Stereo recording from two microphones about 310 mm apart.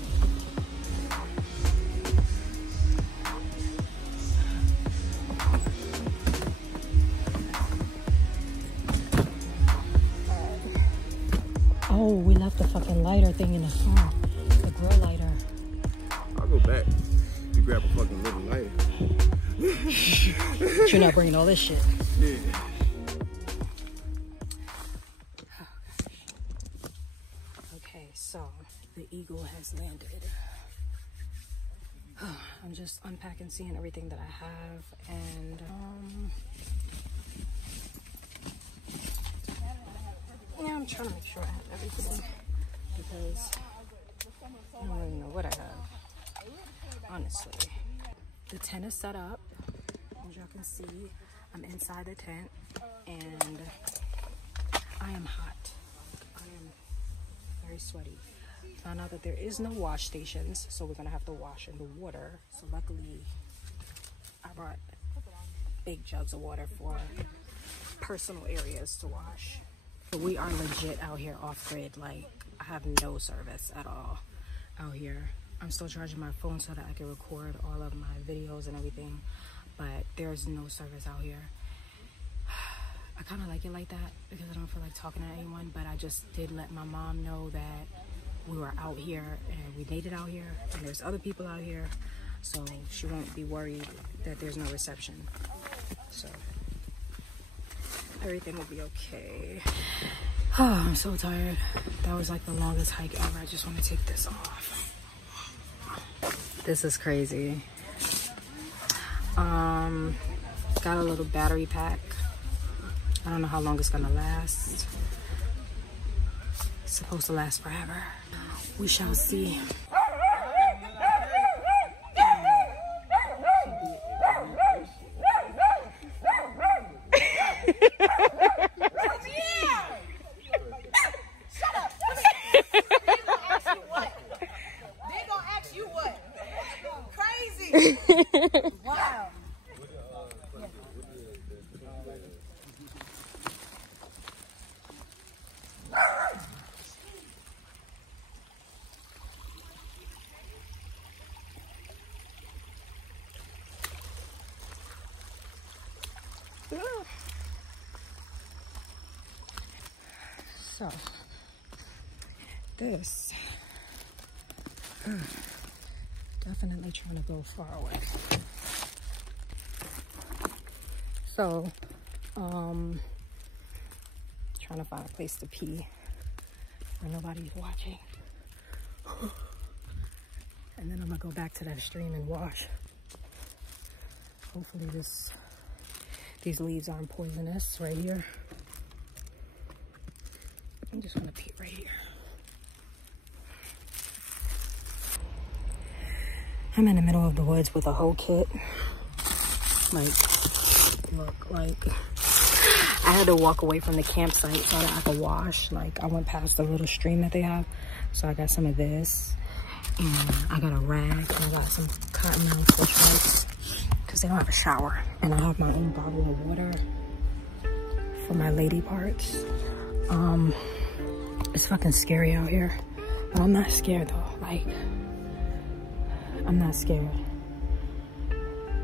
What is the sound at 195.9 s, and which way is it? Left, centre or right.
Speech, centre.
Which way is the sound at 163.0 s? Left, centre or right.
Left.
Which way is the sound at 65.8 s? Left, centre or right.
Centre.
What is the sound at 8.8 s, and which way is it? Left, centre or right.
Power windows, centre.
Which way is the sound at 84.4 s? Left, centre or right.
Centre.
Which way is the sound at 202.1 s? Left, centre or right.
Centre.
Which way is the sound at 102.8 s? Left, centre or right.
Centre.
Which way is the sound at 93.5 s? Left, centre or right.
Centre.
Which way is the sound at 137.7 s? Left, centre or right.
Centre.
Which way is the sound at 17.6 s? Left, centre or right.
Centre.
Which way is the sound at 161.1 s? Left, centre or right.
Centre.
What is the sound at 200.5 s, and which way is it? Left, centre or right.
Crunch, right.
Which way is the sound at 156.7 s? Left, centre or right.
Centre.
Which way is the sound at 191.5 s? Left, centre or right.
Right.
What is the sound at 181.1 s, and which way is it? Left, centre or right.
Speech, centre.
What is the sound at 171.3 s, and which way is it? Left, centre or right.
Speech, centre.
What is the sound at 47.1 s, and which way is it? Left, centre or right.
Speech, centre.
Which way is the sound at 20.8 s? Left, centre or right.
Left.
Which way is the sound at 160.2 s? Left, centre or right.
Centre.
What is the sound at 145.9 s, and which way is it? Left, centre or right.
Dog, centre.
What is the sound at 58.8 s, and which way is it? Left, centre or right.
Speech, centre.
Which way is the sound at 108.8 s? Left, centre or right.
Centre.